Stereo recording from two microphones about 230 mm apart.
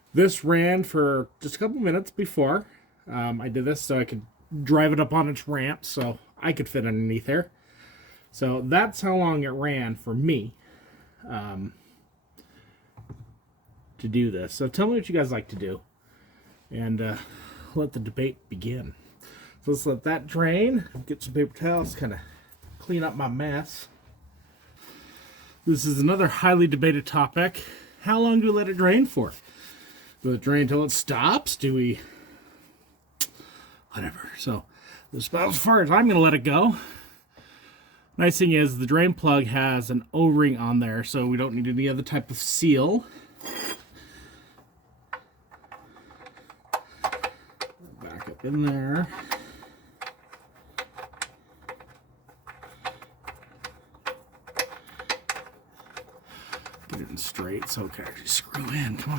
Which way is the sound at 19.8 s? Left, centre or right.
Right.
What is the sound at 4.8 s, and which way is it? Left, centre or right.
Speech, right.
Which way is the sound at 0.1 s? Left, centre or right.
Right.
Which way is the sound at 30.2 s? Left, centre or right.
Right.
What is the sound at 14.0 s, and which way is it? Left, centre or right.
Speech, right.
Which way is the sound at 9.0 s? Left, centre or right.
Right.